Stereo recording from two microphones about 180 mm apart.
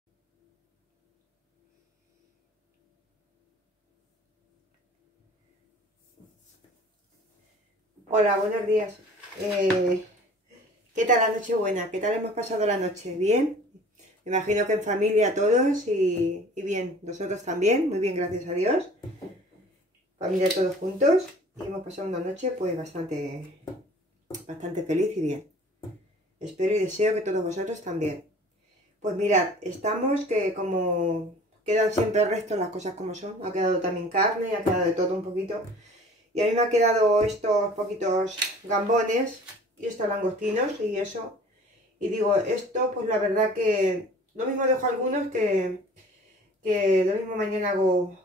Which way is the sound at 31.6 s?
40° right (ahead or behind).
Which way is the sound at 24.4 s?
40° right (ahead or behind).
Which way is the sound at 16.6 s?
40° right (ahead or behind).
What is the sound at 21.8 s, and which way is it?
A woman's voice, 40° right (ahead or behind).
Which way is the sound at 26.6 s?
40° right (ahead or behind).